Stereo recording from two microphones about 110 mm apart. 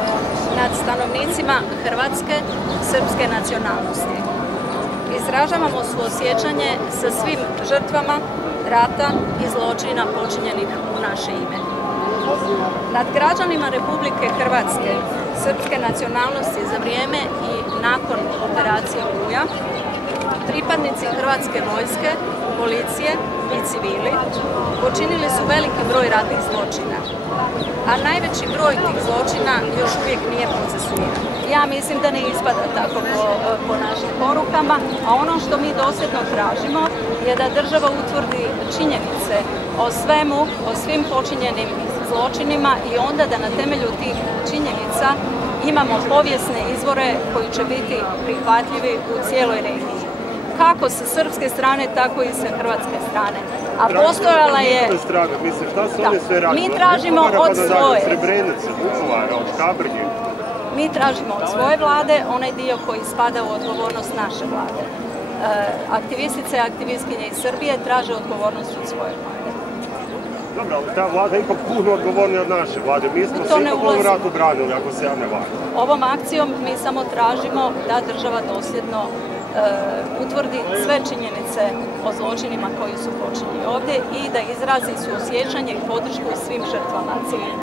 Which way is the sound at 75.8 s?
Centre (ahead or behind).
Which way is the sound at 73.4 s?
Centre (ahead or behind).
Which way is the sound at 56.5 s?
Centre (ahead or behind).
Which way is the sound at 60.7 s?
Centre (ahead or behind).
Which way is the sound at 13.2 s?
Centre (ahead or behind).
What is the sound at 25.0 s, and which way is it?
Speech, centre (ahead or behind).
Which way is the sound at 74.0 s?
30° right (ahead or behind).